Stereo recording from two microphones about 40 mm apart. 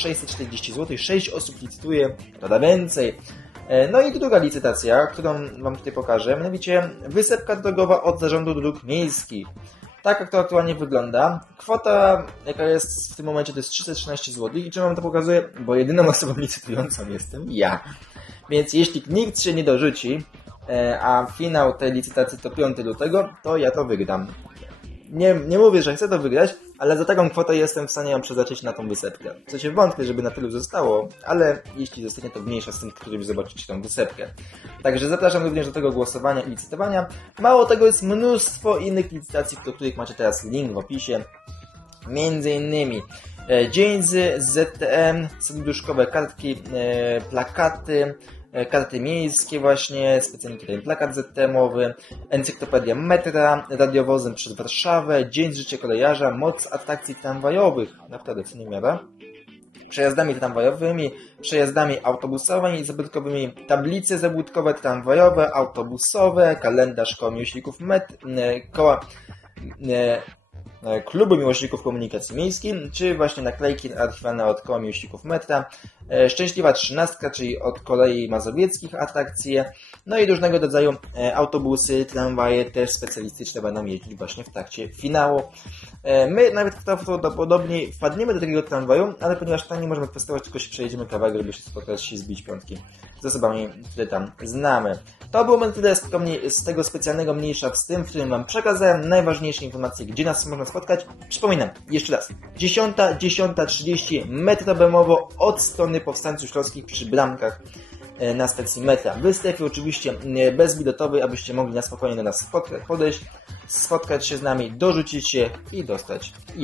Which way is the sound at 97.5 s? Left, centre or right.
Left.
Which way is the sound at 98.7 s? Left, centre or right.
Left.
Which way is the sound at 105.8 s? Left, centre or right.
Left.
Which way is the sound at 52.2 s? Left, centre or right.
Left.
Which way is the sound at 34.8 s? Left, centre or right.
Left.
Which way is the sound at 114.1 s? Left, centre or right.
Left.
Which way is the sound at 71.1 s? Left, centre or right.
Centre.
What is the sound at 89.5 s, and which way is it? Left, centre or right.
Speech, left.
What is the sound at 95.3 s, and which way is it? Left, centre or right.
Speech, left.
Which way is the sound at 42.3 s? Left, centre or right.
Left.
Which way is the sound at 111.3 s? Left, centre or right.
Left.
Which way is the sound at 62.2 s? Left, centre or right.
Left.